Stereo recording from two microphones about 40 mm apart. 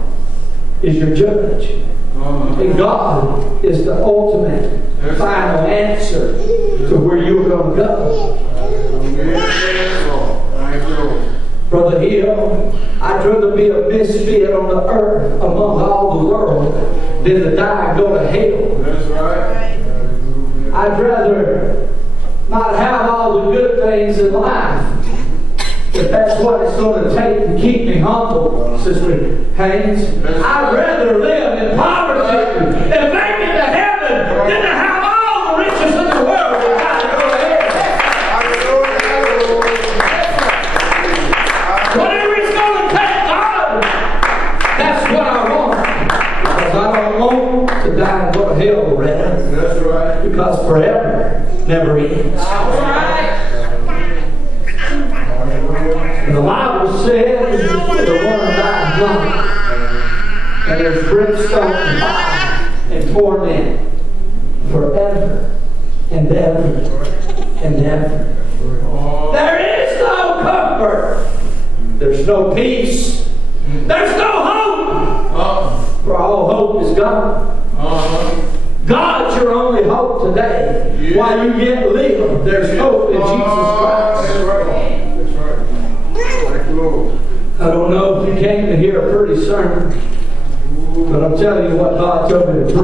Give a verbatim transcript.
is your judge. And God is the ultimate, final answer to where you're going to go. Brother Hill, I'd rather be a misfit on the earth among all the world than to die and go to hell. That's right. I'd rather not have all the good things in life, if that's what it's going to take to keep me humble, Sister Haynes. I'd rather live in poverty and make it to heaven than to have all the riches in the world and die to go to heaven. Whatever it's going to take, God, that's what I want. Because I don't want to die and go to hell, rather. That's right. Because forever never ends. All right. And the Bible says the one died young, and there's brimstone and fire and torment forever and ever and ever. There is no comfort. There's no peace. There's no hope. For all hope is gone. God's your only hope today. Yeah. While you yet live, there's hope in Jesus Christ. That's right. That's right. Thank you, Lord. I don't know if you came to hear a pretty sermon, but I'm telling you what God told me to preach.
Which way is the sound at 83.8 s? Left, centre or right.
Centre.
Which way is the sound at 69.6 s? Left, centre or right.
Centre.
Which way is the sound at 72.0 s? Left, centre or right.
Centre.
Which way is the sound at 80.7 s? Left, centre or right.
Centre.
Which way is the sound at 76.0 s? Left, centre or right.
Centre.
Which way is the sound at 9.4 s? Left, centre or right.
Centre.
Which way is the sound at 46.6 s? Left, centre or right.
Centre.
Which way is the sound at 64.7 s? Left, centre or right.
Centre.